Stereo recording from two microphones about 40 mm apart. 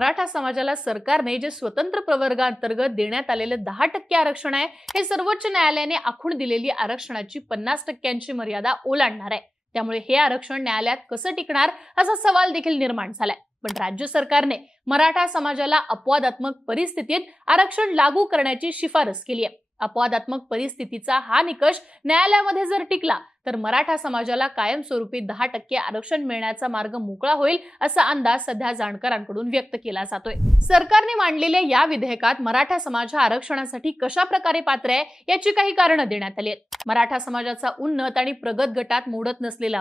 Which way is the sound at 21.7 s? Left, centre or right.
Right.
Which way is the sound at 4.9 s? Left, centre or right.
Centre.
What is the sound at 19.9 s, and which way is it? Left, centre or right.
A woman's voice, centre.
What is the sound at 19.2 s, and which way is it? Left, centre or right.
A woman's voice, centre.